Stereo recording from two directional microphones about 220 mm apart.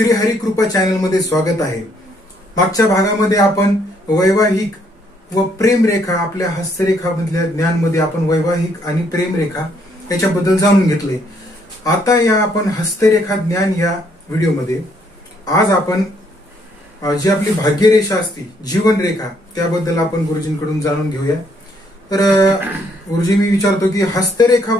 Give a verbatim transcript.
Shri Harikripa channel मध्ये स्वागत आहे। मागच्या भागामध्ये आपण वैवाहिक व प्रेमरेखा आपल्या हस्तरेखामधल्या ज्ञानमध्ये आपण वैवाहिक आणि प्रेमरेखा याच्याबद्दल जाणून घेतले। आता या आपण हस्तरेखा ज्ञान या व्हिडिओमध्ये आज आपण जी आपली भाग्यरेषा असते जीवनरेखा त्याबद्दल आपण गुरुजींकडून जाणून घेऊया। तर गुरुजी मी विचारतो की हस्तरेखा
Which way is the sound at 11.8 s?
15° left (ahead or behind).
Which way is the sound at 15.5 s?
15° left (ahead or behind).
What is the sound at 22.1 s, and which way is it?
Speech, 15° left (ahead or behind).